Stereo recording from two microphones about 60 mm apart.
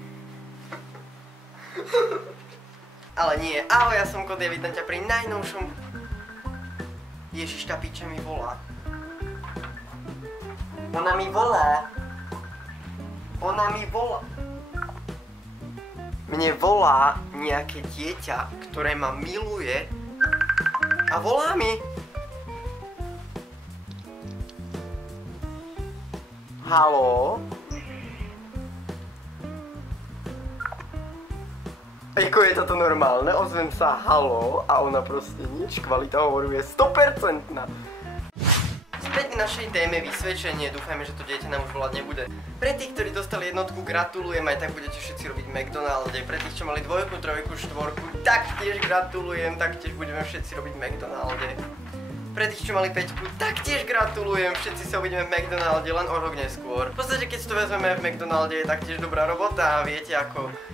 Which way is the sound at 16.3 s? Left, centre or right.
Left.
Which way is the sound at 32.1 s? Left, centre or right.
Left.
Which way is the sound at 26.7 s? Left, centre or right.
Left.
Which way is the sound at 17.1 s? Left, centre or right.
Left.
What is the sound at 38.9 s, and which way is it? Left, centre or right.
Speech, centre.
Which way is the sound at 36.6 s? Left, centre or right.
Left.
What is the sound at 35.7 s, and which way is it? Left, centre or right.
Speech, left.